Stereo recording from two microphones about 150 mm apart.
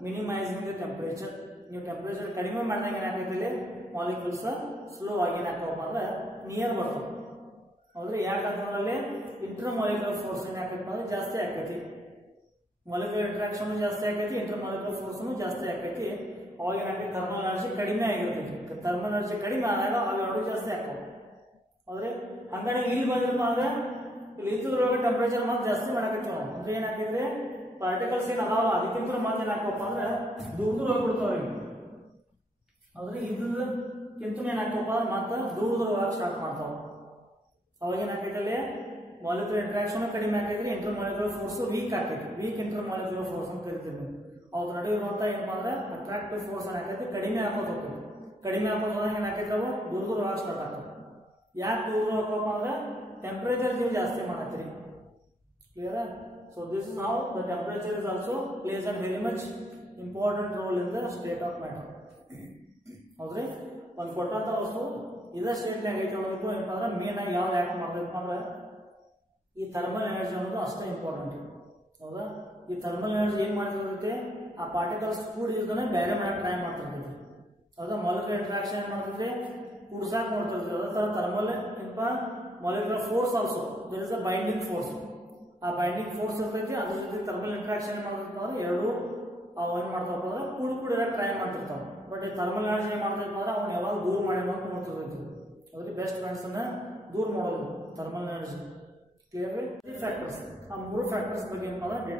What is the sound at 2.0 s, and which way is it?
A man's voice, 20° right (ahead or behind).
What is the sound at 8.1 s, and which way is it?
A man's voice, 20° right (ahead or behind).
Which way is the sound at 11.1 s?
20° right (ahead or behind).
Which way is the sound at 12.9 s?
20° right (ahead or behind).